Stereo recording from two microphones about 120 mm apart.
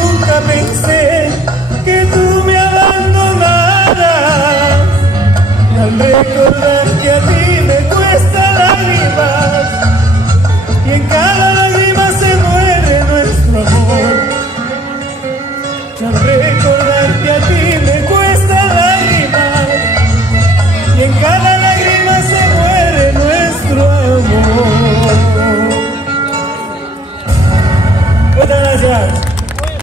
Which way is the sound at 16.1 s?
35° right (ahead or behind).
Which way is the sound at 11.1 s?
30° right (ahead or behind).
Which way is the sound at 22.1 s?
30° right (ahead or behind).